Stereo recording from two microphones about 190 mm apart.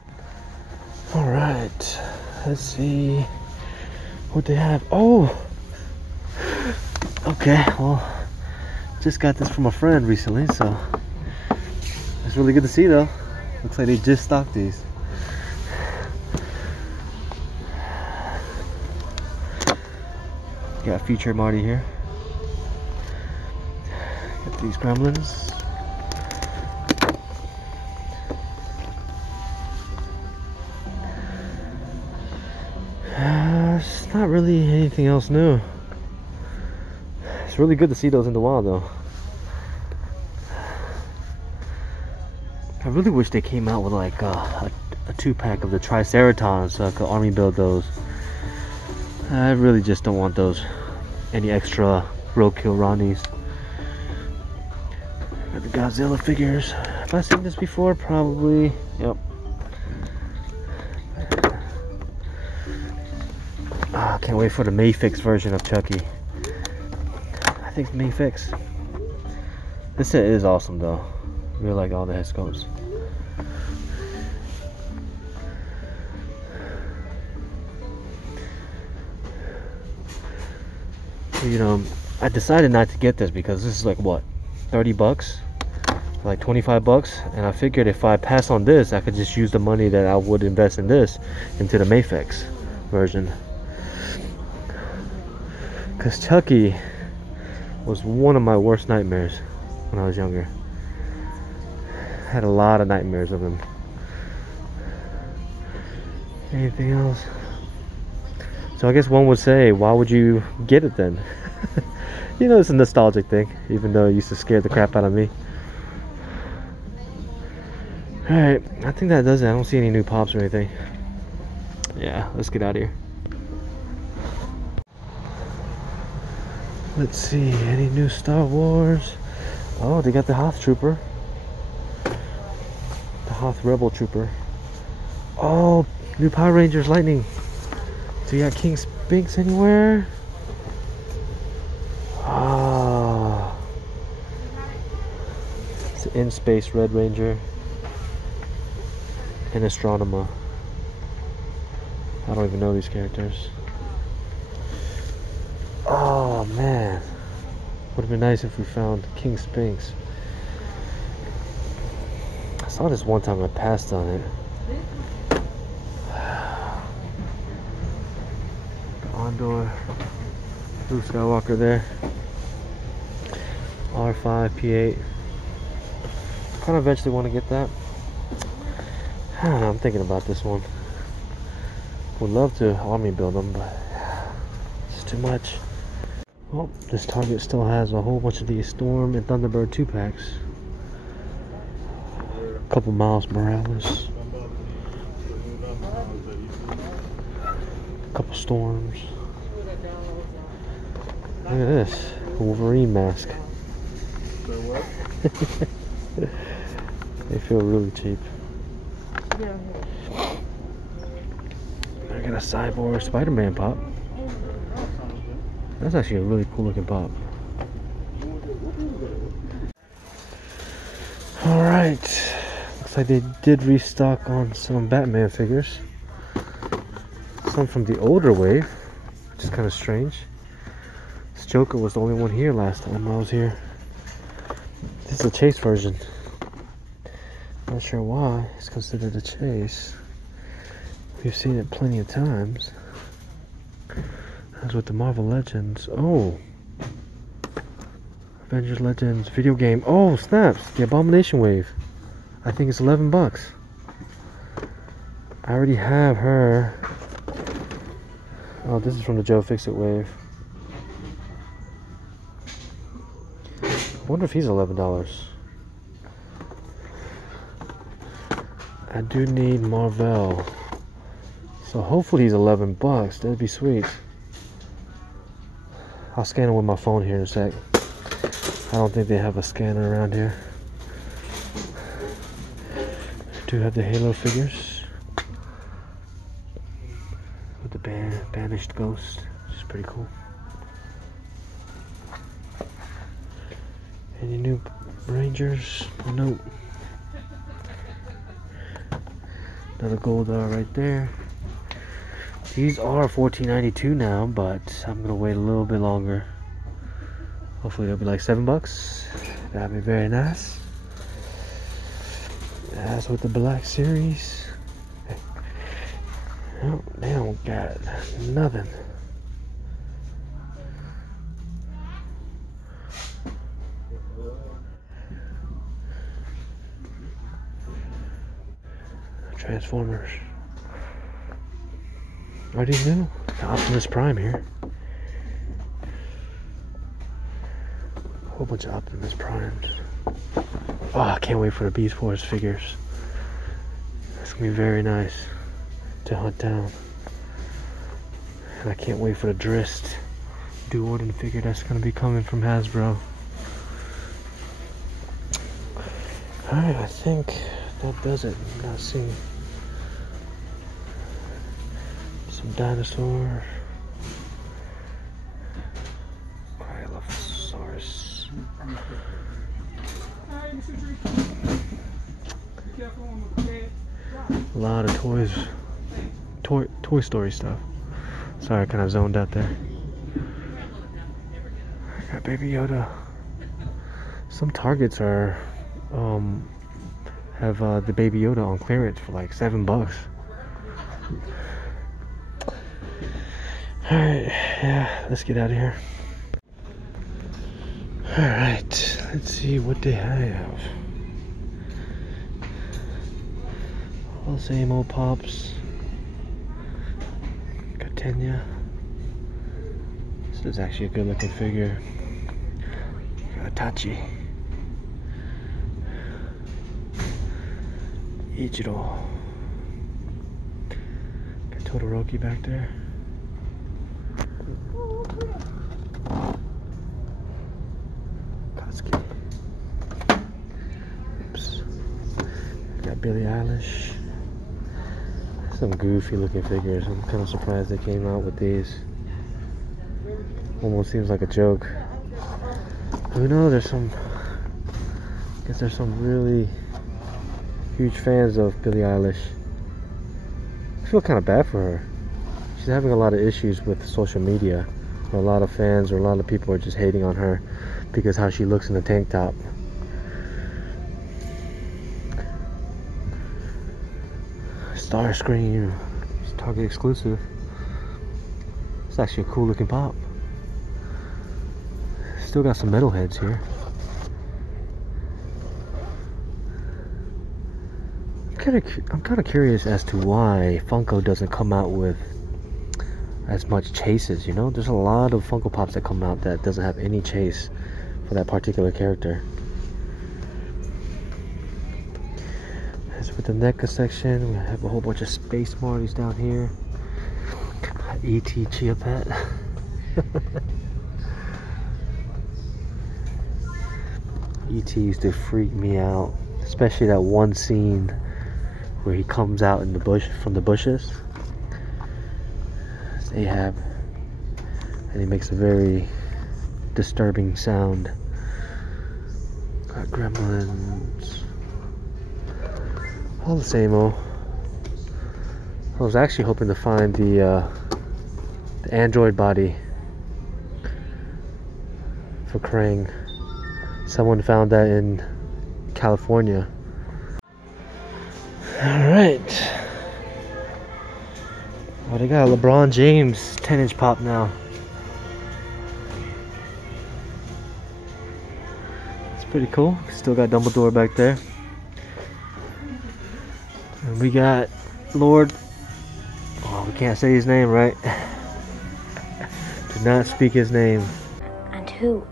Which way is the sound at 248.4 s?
10° right (ahead or behind).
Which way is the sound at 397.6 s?
Centre (ahead or behind).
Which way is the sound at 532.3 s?
5° right (ahead or behind).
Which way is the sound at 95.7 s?
10° right (ahead or behind).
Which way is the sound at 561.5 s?
Centre (ahead or behind).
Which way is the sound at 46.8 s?
Centre (ahead or behind).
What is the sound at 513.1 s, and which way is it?
Speech, 10° right (ahead or behind).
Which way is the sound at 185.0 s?
10° right (ahead or behind).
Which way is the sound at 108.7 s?
15° right (ahead or behind).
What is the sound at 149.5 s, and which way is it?
Speech, 5° right (ahead or behind).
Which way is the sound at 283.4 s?
5° right (ahead or behind).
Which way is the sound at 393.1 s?
5° right (ahead or behind).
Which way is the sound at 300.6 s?
10° right (ahead or behind).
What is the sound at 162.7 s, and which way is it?
Speech, 5° right (ahead or behind).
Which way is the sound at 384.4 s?
10° right (ahead or behind).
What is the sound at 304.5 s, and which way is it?
Speech, 5° right (ahead or behind).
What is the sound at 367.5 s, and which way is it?
Music, 5° right (ahead or behind).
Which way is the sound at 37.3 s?
10° right (ahead or behind).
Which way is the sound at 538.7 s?
Centre (ahead or behind).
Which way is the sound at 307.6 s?
5° right (ahead or behind).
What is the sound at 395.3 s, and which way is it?
Speech, 5° right (ahead or behind).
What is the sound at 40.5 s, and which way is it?
Sniff, 5° right (ahead or behind).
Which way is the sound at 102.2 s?
10° right (ahead or behind).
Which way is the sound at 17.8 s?
10° right (ahead or behind).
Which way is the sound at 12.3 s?
15° right (ahead or behind).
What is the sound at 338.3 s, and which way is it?
Speech, 20° right (ahead or behind).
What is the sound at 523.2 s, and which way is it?
Speech, 5° right (ahead or behind).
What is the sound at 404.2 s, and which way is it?
Speech, centre (ahead or behind).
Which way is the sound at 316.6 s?
5° right (ahead or behind).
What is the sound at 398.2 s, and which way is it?
Speech, centre (ahead or behind).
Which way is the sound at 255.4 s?
15° right (ahead or behind).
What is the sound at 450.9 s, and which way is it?
Speech, 5° right (ahead or behind).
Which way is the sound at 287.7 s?
10° right (ahead or behind).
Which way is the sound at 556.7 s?
15° left (ahead or behind).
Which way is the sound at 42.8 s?
10° right (ahead or behind).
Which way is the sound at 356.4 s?
5° right (ahead or behind).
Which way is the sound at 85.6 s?
Centre (ahead or behind).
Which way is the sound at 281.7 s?
15° right (ahead or behind).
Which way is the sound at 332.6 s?
10° right (ahead or behind).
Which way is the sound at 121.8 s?
5° right (ahead or behind).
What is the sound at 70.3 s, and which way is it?
Speech, 10° right (ahead or behind).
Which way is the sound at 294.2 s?
10° right (ahead or behind).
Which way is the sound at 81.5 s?
5° right (ahead or behind).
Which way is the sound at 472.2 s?
15° right (ahead or behind).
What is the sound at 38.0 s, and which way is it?
Speech, 5° right (ahead or behind).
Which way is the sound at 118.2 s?
5° right (ahead or behind).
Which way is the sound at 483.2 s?
5° right (ahead or behind).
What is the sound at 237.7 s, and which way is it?
Speech, 15° right (ahead or behind).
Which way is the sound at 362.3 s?
10° right (ahead or behind).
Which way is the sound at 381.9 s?
5° right (ahead or behind).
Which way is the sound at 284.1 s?
15° right (ahead or behind).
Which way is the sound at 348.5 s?
5° right (ahead or behind).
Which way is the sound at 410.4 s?
Centre (ahead or behind).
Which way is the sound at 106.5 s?
10° right (ahead or behind).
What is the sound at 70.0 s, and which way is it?
Speech, 5° right (ahead or behind).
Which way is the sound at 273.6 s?
20° right (ahead or behind).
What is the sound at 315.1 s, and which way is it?
Goat, 5° right (ahead or behind).